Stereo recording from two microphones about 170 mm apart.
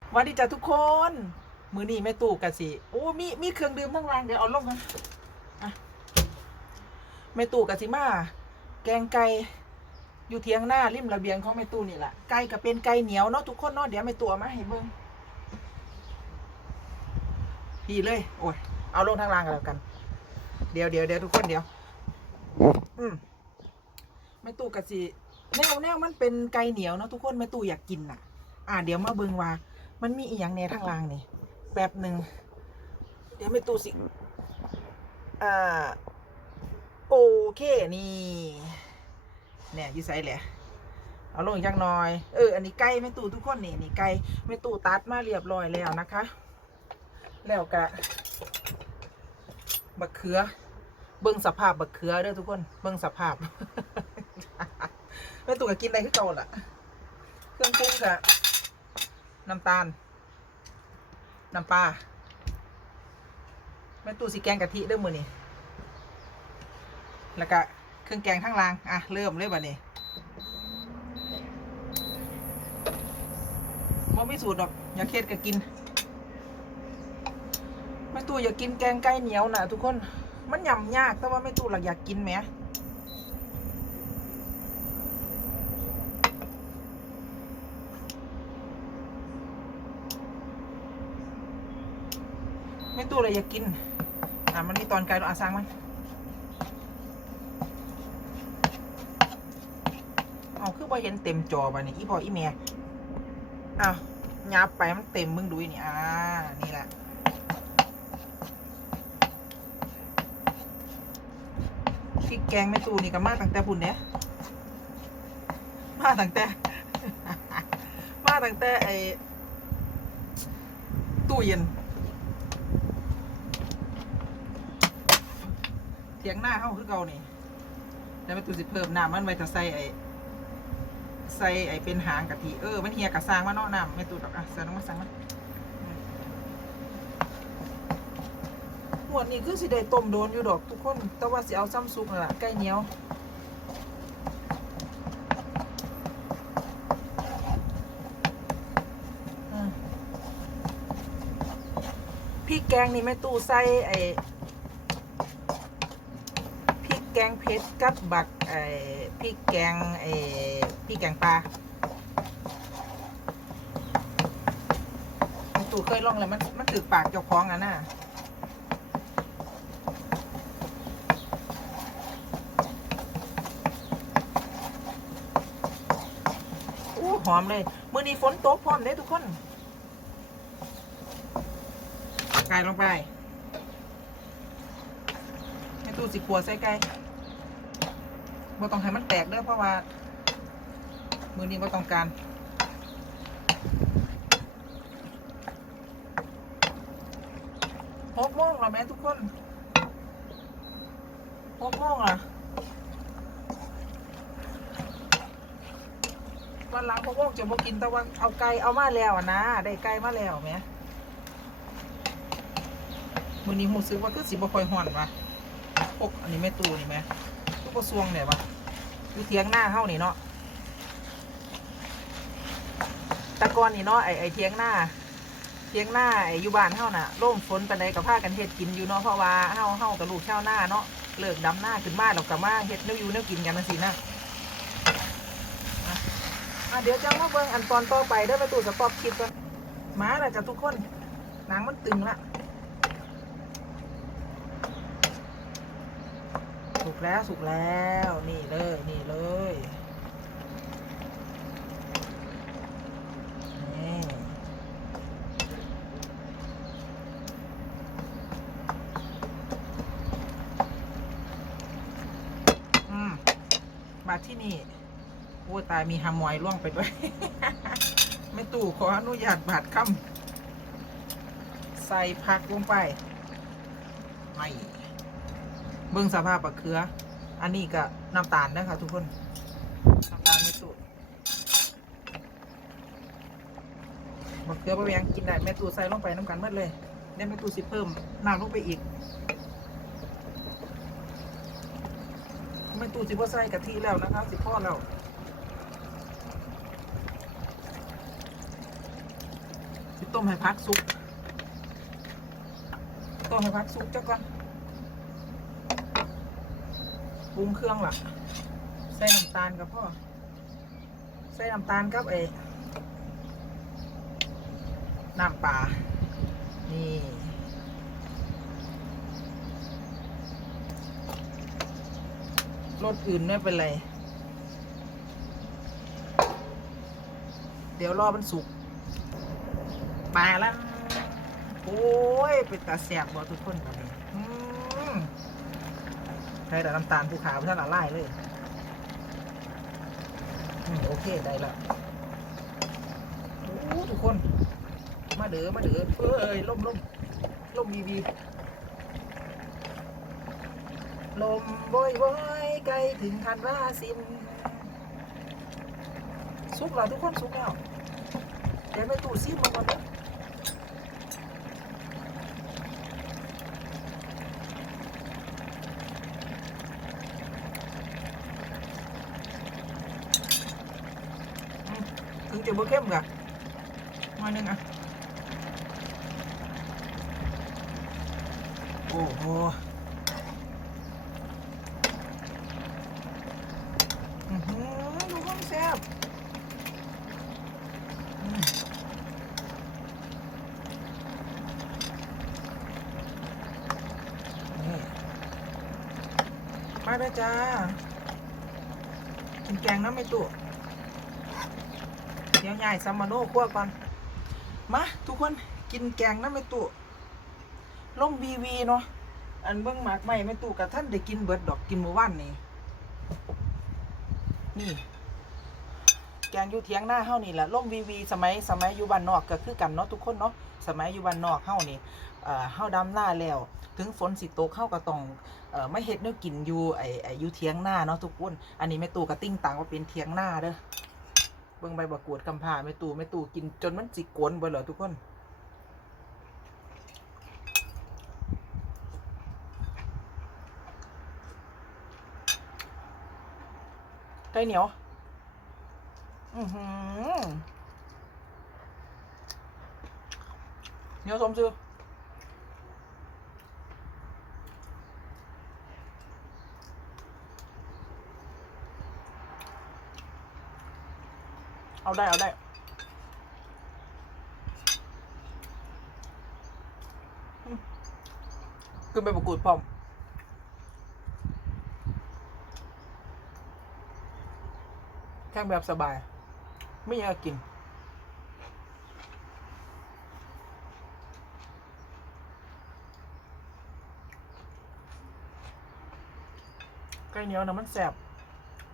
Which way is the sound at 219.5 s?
10° right (ahead or behind).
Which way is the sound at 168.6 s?
Centre (ahead or behind).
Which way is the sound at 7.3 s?
5° right (ahead or behind).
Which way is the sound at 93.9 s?
5° right (ahead or behind).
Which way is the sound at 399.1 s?
5° right (ahead or behind).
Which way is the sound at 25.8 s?
5° right (ahead or behind).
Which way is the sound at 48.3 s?
35° right (ahead or behind).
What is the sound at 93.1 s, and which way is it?
Speech, 10° right (ahead or behind).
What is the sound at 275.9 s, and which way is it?
Speech, 10° right (ahead or behind).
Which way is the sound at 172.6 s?
Centre (ahead or behind).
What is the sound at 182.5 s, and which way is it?
Speech, centre (ahead or behind).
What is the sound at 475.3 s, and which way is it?
Speech, 10° right (ahead or behind).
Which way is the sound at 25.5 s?
15° right (ahead or behind).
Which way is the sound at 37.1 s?
5° right (ahead or behind).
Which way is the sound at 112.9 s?
10° right (ahead or behind).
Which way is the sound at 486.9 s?
10° right (ahead or behind).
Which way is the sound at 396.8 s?
10° right (ahead or behind).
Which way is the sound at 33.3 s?
10° right (ahead or behind).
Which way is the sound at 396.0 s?
5° right (ahead or behind).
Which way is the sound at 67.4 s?
5° right (ahead or behind).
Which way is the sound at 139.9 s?
20° right (ahead or behind).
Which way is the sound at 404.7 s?
Centre (ahead or behind).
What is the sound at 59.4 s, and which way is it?
Speech, 10° right (ahead or behind).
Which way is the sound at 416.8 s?
5° right (ahead or behind).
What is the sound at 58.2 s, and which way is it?
Cutlery, 30° right (ahead or behind).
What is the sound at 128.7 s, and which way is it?
Speech, 5° right (ahead or behind).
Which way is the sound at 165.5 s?
5° right (ahead or behind).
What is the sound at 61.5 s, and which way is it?
Speech, 15° right (ahead or behind).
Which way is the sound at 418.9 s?
10° right (ahead or behind).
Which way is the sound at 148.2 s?
Centre (ahead or behind).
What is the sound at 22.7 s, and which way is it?
Dog, 5° left (ahead or behind).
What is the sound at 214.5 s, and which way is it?
Speech, 15° right (ahead or behind).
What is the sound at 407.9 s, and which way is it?
Speech, centre (ahead or behind).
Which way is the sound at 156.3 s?
Centre (ahead or behind).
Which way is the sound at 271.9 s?
25° right (ahead or behind).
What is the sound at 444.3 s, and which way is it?
Speech, 10° right (ahead or behind).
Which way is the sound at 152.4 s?
10° right (ahead or behind).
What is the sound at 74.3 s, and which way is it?
Speech, 5° right (ahead or behind).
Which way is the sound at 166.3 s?
Centre (ahead or behind).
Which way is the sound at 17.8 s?
Centre (ahead or behind).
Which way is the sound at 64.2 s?
10° right (ahead or behind).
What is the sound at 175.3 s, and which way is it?
Rub, centre (ahead or behind).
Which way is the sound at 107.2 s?
5° right (ahead or behind).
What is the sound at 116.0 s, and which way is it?
Speech, 10° right (ahead or behind).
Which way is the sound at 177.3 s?
10° right (ahead or behind).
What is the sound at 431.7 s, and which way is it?
Speech, 10° right (ahead or behind).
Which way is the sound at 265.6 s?
10° right (ahead or behind).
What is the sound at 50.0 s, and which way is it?
Speech, 15° right (ahead or behind).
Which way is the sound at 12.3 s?
5° left (ahead or behind).